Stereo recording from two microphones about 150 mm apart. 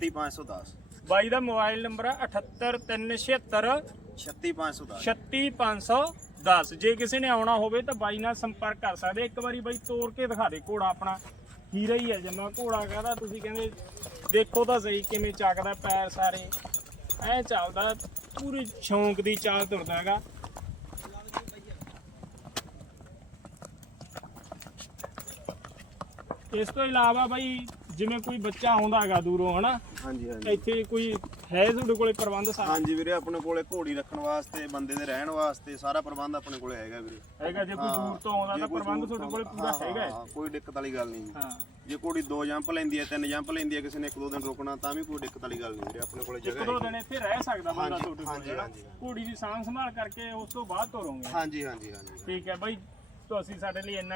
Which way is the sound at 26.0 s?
5° right (ahead or behind).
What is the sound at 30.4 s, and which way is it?
Speech, 45° right (ahead or behind).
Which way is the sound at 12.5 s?
10° right (ahead or behind).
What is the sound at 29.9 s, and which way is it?
Speech, centre (ahead or behind).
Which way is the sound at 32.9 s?
15° right (ahead or behind).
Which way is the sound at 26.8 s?
50° right (ahead or behind).